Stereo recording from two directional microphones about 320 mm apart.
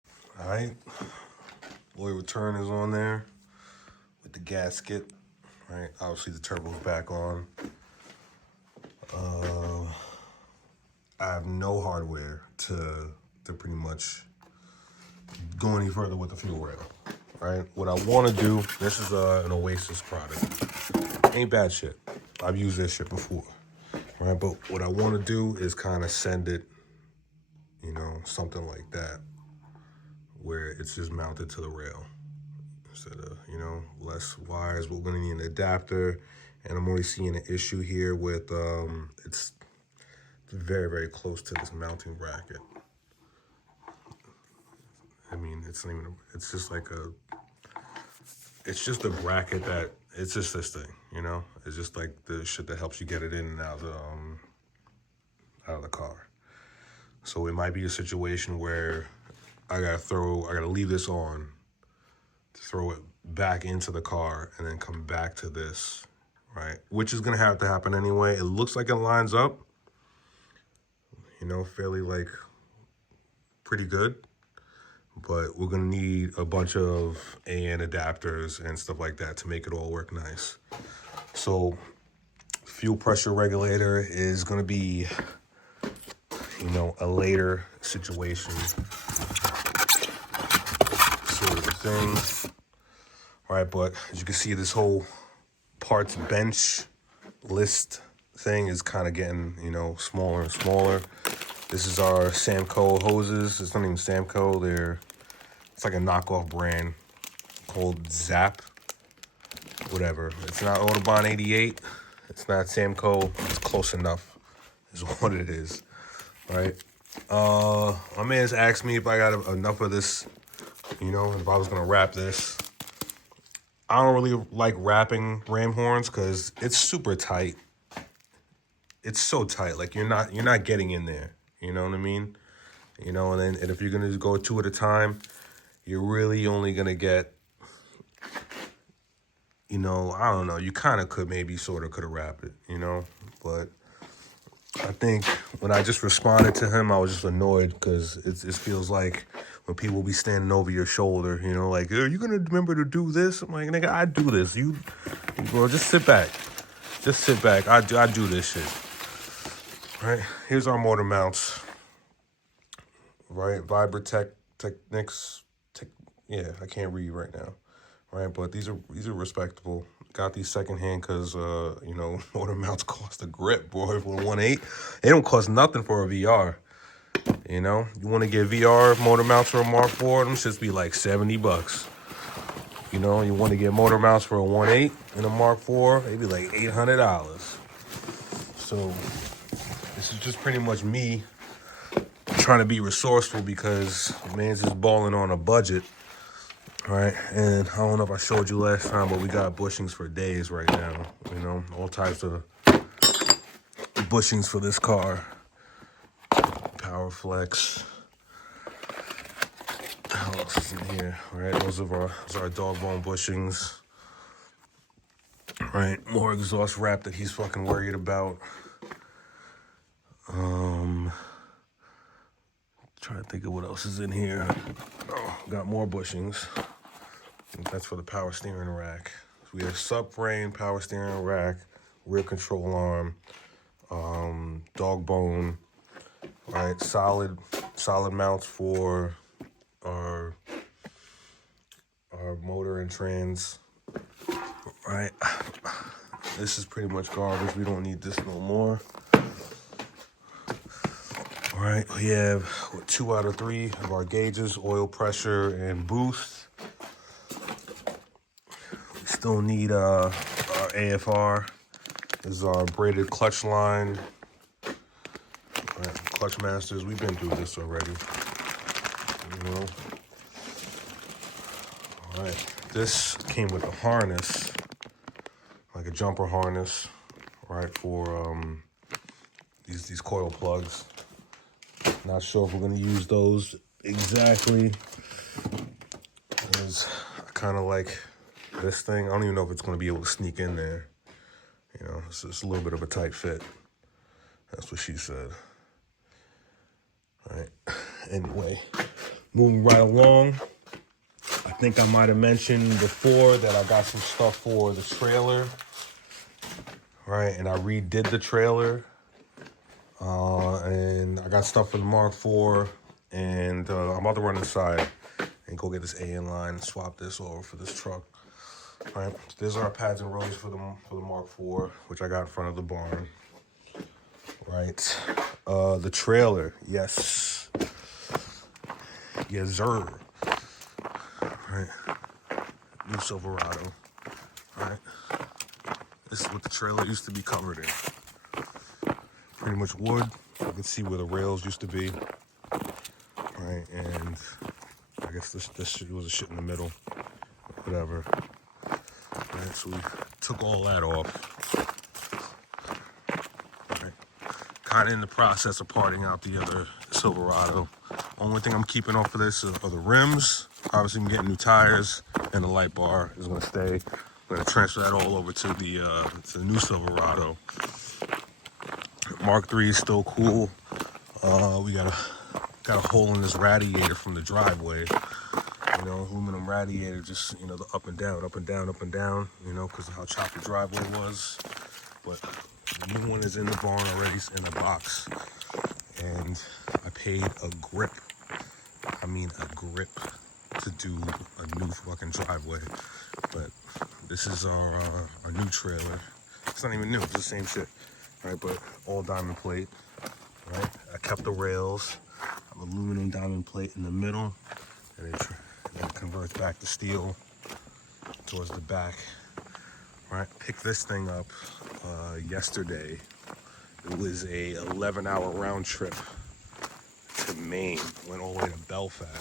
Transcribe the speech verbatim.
All right, oil return is on there with the gasket. All right, obviously the turbo's back on. Uh, I have no hardware to to pretty much go any further with the fuel rail. Right, what I want to do, this is uh, an Oasis product. Ain't bad shit. I've used this shit before. Right, but what I want to do is kind of send it, you know, something like that, where it's just mounted to the rail instead of, you know, less wires. We're going to need an adapter, and I'm only seeing an issue here with um, it's very, very close to this mounting bracket. I mean, it's not even, it's just like a, it's just a bracket that, it's just this thing, you know? It's just like the shit that helps you get it in and out of the, um, out of the car. So it might be a situation where I gotta throw, I gotta leave this on, throw it back into the car, and then come back to this, right? Which is gonna have to happen anyway. It looks like it lines up, you know, fairly like, pretty good. But we're gonna need a bunch of A N adapters and stuff like that to make it all work nice. So fuel pressure regulator is gonna be, you know, a later situation sort of thing. All right, but as you can see, this whole parts bench list thing is kind of getting, you know, smaller and smaller. This is our Samco hoses. It's not even Samco. They're, it's like a knockoff brand called Zap, whatever. It's not Autobahn eighty-eight. It's not Samco. It's close enough is what it is, right? Uh, my man's asked me if I got enough of this, you know, if I was going to wrap this. I don't really like wrapping ram horns because it's super tight. It's so tight. Like, you're not, you're not getting in there. You know what I mean? You know, and then and if you're going to go two at a time, you're really only going to get, you know, I don't know. You kind of could maybe sort of could have wrapped it, you know? But I think when I just responded to him, I was just annoyed because it, it feels like when people be standing over your shoulder, you know, like, are you going to remember to do this? I'm like, nigga, I do this. You, bro, just sit back. Just sit back. I do, I do this shit. Right, here's our motor mounts. Right, Vibratech Technics. Tech, yeah, I can't read right now. Right, but these are these are respectable. Got these secondhand because uh, you know, motor mounts cost a grip, boy. For one eight, they don't cost nothing for a V R. You know, you want to get V R motor mounts for a Mark four, them should be like seventy bucks. You know, you want to get motor mounts for a one eight and a Mark four, they'd be like eight hundred dollars. So this is just pretty much me trying to be resourceful because man's just balling on a budget, right? And I don't know if I showed you last time, but we got bushings for days right now. You know, all types of bushings for this car. PowerFlex. What else is in here? All right, those are our, those are our dog bone bushings. Right, more exhaust wrap that he's fucking worried about. Um, trying to think of what else is in here. Oh, got more bushings. I think that's for the power steering rack. So we have subframe, power steering rack, rear control arm, um, dog bone. Right, solid, solid mounts for our our motor and trans. Right, this is pretty much garbage. We don't need this no more. All right, we have two out of three of our gauges, oil pressure and boost. We still need uh, our A F R. This is our braided clutch line. All right, Clutch Masters, we've been through this already. You know. All right, this came with a harness. Like a jumper harness, right, for um, these these coil plugs. Not sure if we're gonna use those exactly. Because I kind of like this thing. I don't even know if it's gonna be able to sneak in there. You know, it's just a little bit of a tight fit. That's what she said. All right. Anyway, moving right along. I think I might have mentioned before that I got some stuff for the trailer, right? And I redid the trailer, uh, and I got stuff for the Mark four, and uh, I'm about to run inside and go get this A N line and swap this over for this truck. All right, so these are our pads and rollers for the for the Mark four, which I got in front of the barn. Right, uh, the trailer, yes, yes, sir. Right, new Silverado. All right, this is what the trailer used to be covered in. Pretty much wood. You can see where the rails used to be. Right, and I guess this this was a shit in the middle. Whatever. Right, so we took all that off. Right, kind of in the process of parting out the other Silverado. Only thing I'm keeping off of this are the rims. Obviously, I'm getting new tires, and the light bar is going to stay. I'm going to transfer that all over to the uh, to the new Silverado. Mark three is still cool. Uh, we got a got a hole in this radiator from the driveway. You know, aluminum radiator, just you know, the up and down, up and down, up and down. You know, because of how choppy the driveway was. But the new one is in the barn already, in the box, and I paid a grip. I mean, a grip. To do a new fucking driveway, but this is our uh, our new trailer. It's not even new; it's the same shit, right? But all diamond plate, right? I kept the rails. I have aluminum diamond plate in the middle, and it, and it converts back to steel towards the back, right? Picked this thing up uh, yesterday. It was a eleven hour round trip to Maine. Went all the way to Belfast.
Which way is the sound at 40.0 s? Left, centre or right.
Centre.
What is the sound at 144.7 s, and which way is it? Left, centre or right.
Speech, centre.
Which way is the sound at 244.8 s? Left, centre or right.
Centre.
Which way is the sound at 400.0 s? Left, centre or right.
Centre.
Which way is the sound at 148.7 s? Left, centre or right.
Centre.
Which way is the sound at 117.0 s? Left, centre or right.
Centre.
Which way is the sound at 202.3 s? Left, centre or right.
Centre.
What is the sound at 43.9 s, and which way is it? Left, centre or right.
Dog, centre.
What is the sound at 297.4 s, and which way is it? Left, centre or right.
Throat clearing, centre.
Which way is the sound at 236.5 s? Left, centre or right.
Centre.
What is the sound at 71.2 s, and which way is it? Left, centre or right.
Speech, centre.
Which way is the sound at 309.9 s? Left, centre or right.
Centre.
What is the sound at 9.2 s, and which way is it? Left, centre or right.
Music, left.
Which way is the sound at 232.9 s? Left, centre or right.
Centre.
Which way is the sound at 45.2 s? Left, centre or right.
Centre.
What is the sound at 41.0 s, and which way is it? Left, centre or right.
Speech, centre.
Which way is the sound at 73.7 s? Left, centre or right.
Centre.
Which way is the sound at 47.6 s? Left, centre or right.
Centre.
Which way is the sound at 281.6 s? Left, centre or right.
Right.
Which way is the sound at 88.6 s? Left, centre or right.
Centre.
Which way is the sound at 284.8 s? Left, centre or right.
Right.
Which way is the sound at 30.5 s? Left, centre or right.
Centre.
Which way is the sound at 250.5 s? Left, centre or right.
Centre.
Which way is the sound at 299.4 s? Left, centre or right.
Right.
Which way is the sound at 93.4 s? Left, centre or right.
Centre.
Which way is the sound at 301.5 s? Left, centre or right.
Right.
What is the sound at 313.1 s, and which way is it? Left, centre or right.
Speech, centre.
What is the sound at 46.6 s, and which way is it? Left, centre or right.
Speech, centre.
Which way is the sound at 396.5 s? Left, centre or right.
Centre.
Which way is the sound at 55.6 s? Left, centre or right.
Centre.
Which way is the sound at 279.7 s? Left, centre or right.
Centre.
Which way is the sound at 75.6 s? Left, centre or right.
Centre.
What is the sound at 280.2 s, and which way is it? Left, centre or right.
Speech, centre.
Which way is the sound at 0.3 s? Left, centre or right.
Centre.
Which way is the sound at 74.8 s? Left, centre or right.
Centre.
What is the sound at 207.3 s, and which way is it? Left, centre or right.
Speech, centre.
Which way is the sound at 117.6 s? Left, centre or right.
Centre.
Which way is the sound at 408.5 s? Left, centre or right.
Centre.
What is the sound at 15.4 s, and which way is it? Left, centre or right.
Speech, centre.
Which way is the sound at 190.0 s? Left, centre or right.
Centre.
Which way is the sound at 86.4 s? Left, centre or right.
Centre.